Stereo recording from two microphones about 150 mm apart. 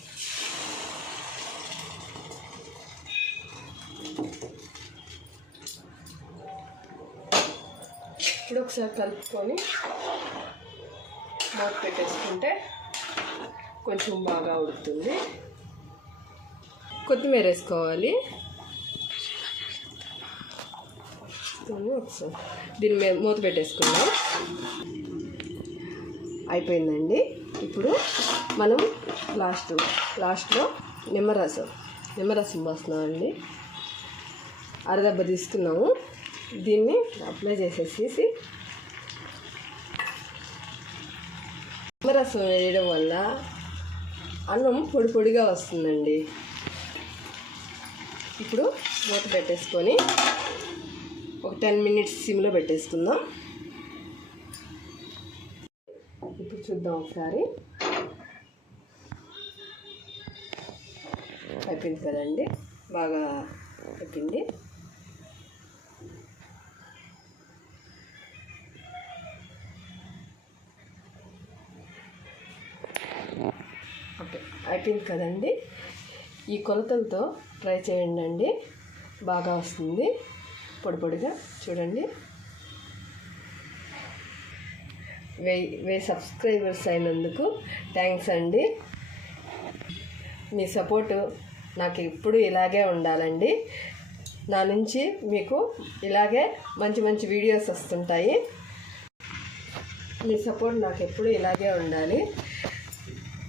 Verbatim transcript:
ఇప్పుడు ఒకసారి కలుపుకొని మూత పెట్టేసుకుంటే కొంచెం బాగా ఉడుకుతుంది. కొత్తిమీర వేసుకోవాలి. ఒకసారి దీని మీద మూత పెట్టేసుకుందాం. అయిపోయిందండి. ఇప్పుడు మనం లాస్ట్ లాస్ట్లో నిమ్మరసం నిమ్మరసం పోస్తున్నామండి. అరదెబ్బ తీసుకున్నాము. దీన్ని అప్లై చేసేసి నిమ్మరసం వేయడం వల్ల అన్నం పొడి పొడిగా వస్తుందండి. ఇప్పుడు మూత పెట్టేసుకొని ఒక టెన్ మినిట్స్ సిమ్లో పెట్టేసుకుందాం. ఇప్పుడు చూద్దాం ఒకసారి. అయిపోయింది కదండి, బాగా అయిపోయింది. ఓకే, అయిపోయింది కదండి. ఈ కొలతలతో ట్రై చేయండి అండి, బాగా వస్తుంది పొడి పొడిగా. చూడండి, వెయ్యి వెయ్యి సబ్స్క్రైబర్స్ అయినందుకు థ్యాంక్స్ అండి. మీ సపోర్టు నాకు ఎప్పుడు ఇలాగే ఉండాలండి. నా నుంచి మీకు ఇలాగే మంచి మంచి వీడియోస్ వస్తుంటాయి. మీ సపోర్ట్ నాకు ఎప్పుడు ఇలాగే ఉండాలి.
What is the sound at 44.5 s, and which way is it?
Speech, 45° left (ahead or behind).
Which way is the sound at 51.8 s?
55° left (ahead or behind).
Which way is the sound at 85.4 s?
60° left (ahead or behind).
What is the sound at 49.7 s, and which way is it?
Dishes, 25° left (ahead or behind).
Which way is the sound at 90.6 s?
45° left (ahead or behind).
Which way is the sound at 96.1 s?
50° left (ahead or behind).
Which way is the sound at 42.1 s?
45° left (ahead or behind).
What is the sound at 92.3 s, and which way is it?
Speech, 45° left (ahead or behind).